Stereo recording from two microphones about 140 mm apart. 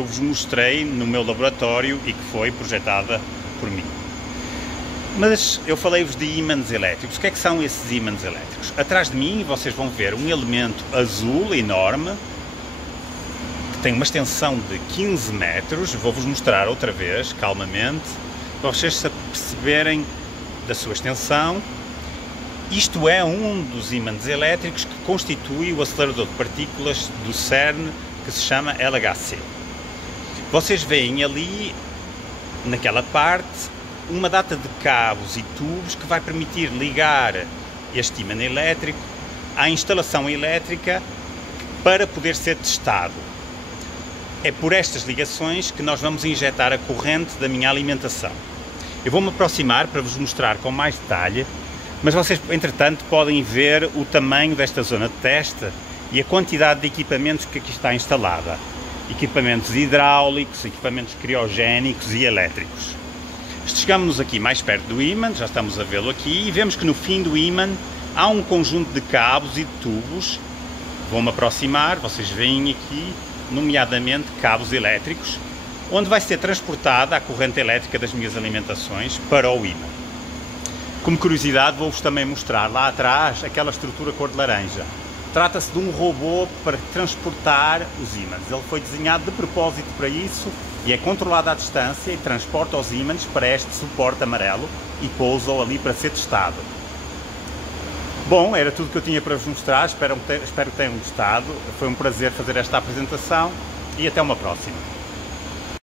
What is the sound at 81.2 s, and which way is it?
Speech, 5° left (ahead or behind).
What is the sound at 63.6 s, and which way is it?
Speech, 10° right (ahead or behind).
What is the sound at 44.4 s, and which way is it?
Speech, centre (ahead or behind).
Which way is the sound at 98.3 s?
15° left (ahead or behind).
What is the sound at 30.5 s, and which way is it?
Speech, centre (ahead or behind).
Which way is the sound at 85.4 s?
15° left (ahead or behind).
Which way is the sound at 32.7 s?
5° left (ahead or behind).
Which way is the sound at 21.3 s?
Centre (ahead or behind).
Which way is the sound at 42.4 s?
Centre (ahead or behind).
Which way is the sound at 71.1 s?
5° right (ahead or behind).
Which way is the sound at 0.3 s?
5° right (ahead or behind).